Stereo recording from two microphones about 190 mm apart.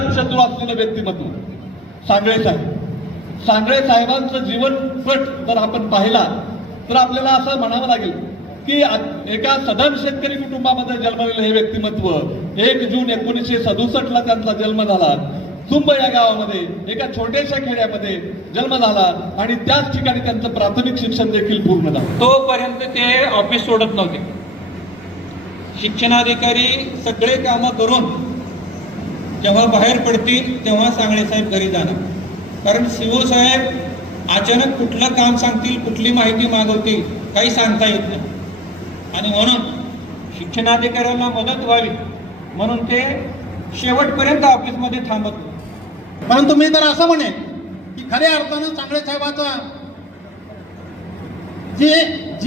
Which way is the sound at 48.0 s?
35° left (ahead or behind).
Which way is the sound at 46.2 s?
35° left (ahead or behind).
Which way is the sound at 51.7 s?
40° left (ahead or behind).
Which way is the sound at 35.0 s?
35° left (ahead or behind).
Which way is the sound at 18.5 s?
30° left (ahead or behind).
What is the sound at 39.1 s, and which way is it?
A man's voice, 35° left (ahead or behind).